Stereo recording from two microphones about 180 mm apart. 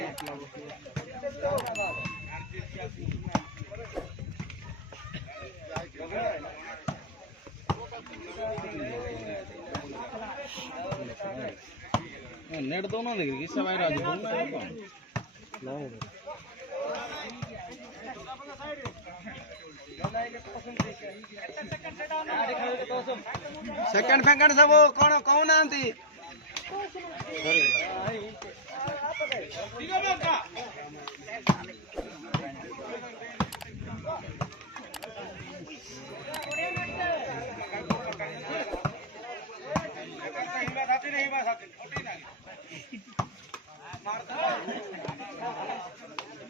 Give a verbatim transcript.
net दोनों देख रही सवाई राज बोलना है नहीं सेकंड फैंकन सब कौन कौन आंती नहीं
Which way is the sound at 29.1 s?
65° left (ahead or behind).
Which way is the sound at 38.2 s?
60° left (ahead or behind).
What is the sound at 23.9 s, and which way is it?
A man's voice, 65° left (ahead or behind).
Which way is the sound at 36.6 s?
55° left (ahead or behind).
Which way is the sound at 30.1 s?
30° left (ahead or behind).